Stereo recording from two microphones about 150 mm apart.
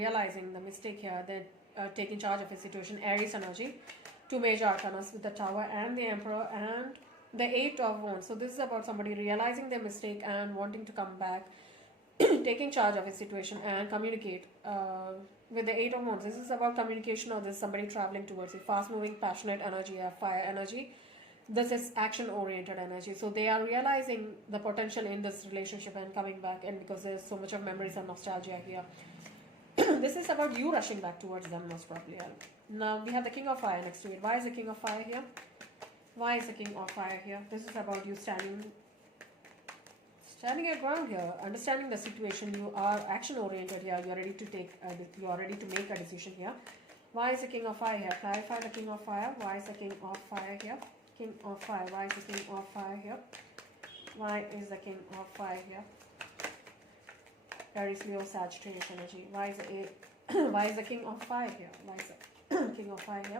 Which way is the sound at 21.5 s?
40° right (ahead or behind).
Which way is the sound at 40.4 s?
35° right (ahead or behind).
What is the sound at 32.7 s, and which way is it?
A woman's voice, 35° right (ahead or behind).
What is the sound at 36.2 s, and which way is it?
A woman's voice, 35° right (ahead or behind).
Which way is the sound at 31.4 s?
10° right (ahead or behind).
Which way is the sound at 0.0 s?
40° right (ahead or behind).